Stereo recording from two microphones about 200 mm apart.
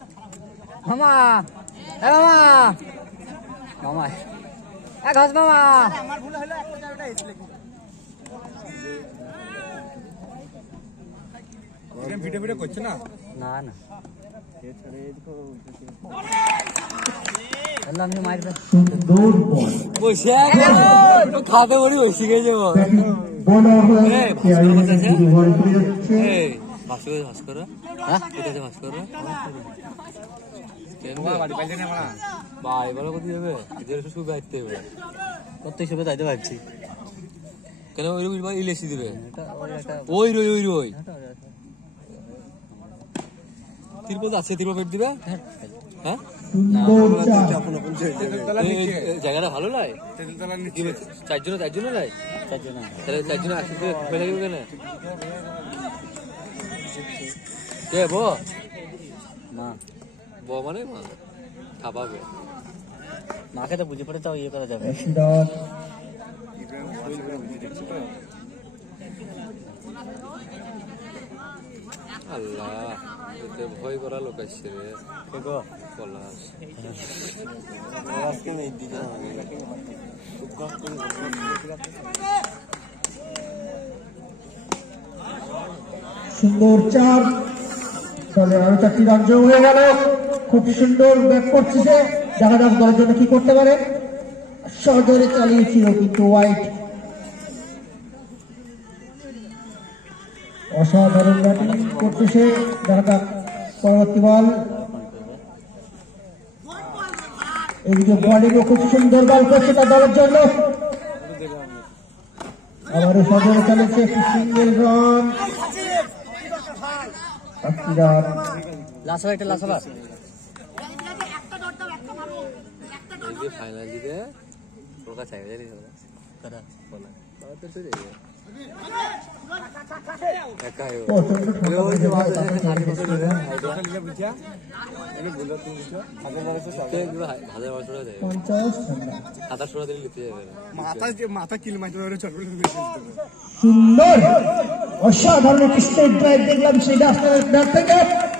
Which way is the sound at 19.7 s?
35° right (ahead or behind).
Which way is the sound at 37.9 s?
25° right (ahead or behind).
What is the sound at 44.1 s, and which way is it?
A man's voice, 40° right (ahead or behind).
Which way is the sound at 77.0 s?
30° right (ahead or behind).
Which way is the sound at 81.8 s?
20° left (ahead or behind).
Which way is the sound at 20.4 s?
55° left (ahead or behind).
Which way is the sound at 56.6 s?
45° left (ahead or behind).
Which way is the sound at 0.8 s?
50° left (ahead or behind).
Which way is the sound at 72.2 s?
25° right (ahead or behind).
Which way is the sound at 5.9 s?
Centre (ahead or behind).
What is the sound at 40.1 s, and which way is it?
A man's voice, 25° right (ahead or behind).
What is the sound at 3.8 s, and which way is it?
Speech, 50° left (ahead or behind).